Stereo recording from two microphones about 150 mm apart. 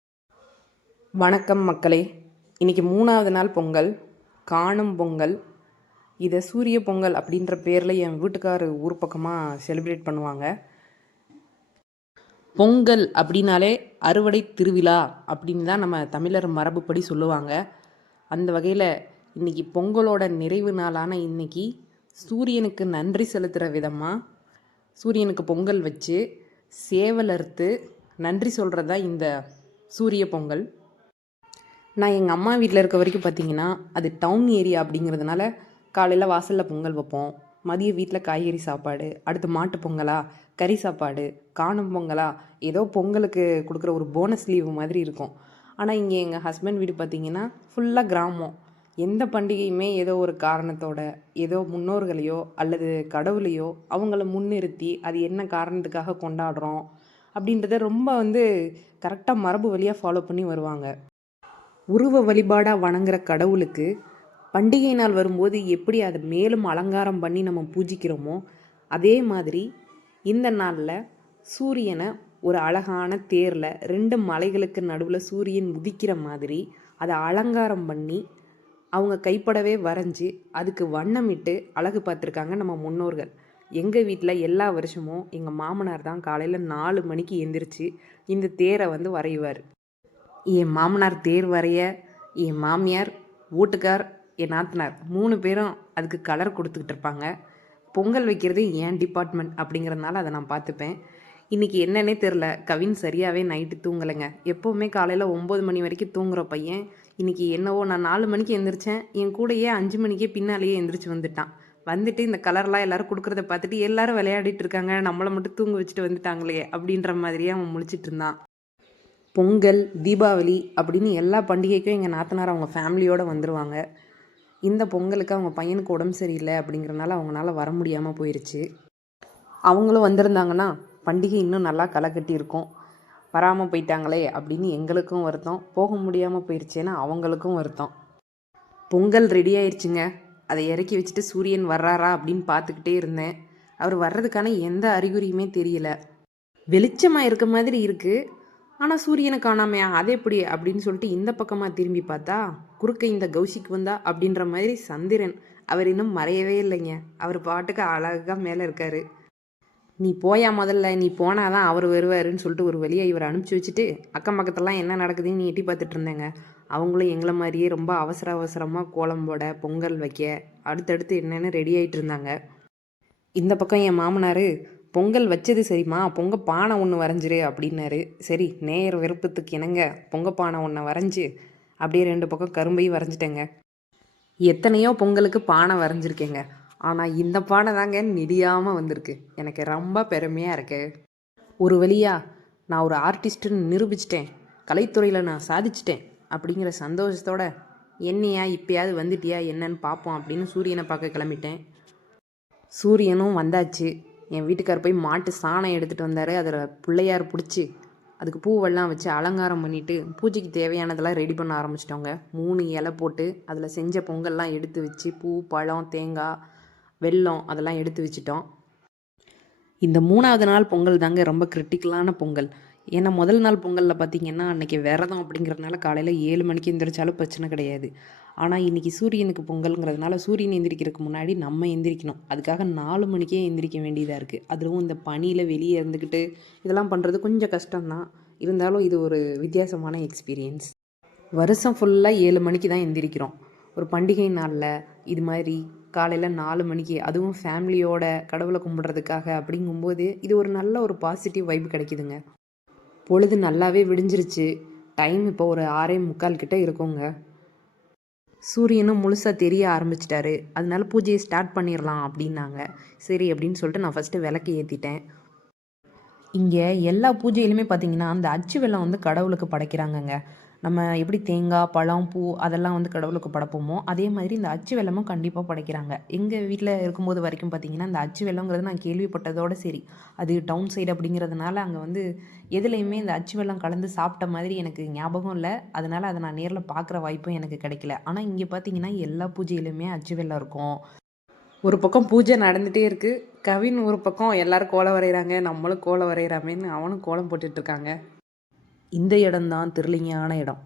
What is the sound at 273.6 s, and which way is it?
A woman's voice, 5° right (ahead or behind).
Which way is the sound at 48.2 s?
Centre (ahead or behind).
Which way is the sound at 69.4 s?
15° left (ahead or behind).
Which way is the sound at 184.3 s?
30° left (ahead or behind).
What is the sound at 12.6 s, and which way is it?
Speech, 25° left (ahead or behind).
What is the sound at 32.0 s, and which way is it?
A woman's voice, 20° left (ahead or behind).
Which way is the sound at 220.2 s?
70° left (ahead or behind).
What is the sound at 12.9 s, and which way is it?
Speech, 40° left (ahead or behind).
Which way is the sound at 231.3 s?
50° left (ahead or behind).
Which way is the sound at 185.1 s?
25° left (ahead or behind).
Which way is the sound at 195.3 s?
30° left (ahead or behind).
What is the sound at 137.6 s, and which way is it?
Speech, 30° left (ahead or behind).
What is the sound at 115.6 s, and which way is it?
Speech, 15° left (ahead or behind).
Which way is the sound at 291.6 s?
35° left (ahead or behind).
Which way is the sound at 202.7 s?
20° left (ahead or behind).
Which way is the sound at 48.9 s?
15° left (ahead or behind).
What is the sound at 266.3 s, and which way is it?
A woman's voice, 15° left (ahead or behind).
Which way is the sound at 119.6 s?
25° left (ahead or behind).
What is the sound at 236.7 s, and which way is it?
Speech, 25° left (ahead or behind).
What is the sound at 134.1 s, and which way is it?
Speech, 25° left (ahead or behind).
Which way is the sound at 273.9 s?
10° left (ahead or behind).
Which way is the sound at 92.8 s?
20° left (ahead or behind).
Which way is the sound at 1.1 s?
25° left (ahead or behind).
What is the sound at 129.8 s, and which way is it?
Speech, 20° left (ahead or behind).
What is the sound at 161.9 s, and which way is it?
A woman's voice, 15° left (ahead or behind).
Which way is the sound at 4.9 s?
5° left (ahead or behind).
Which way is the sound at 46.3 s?
15° left (ahead or behind).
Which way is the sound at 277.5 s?
10° left (ahead or behind).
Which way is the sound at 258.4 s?
20° left (ahead or behind).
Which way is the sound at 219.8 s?
55° left (ahead or behind).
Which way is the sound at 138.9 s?
15° left (ahead or behind).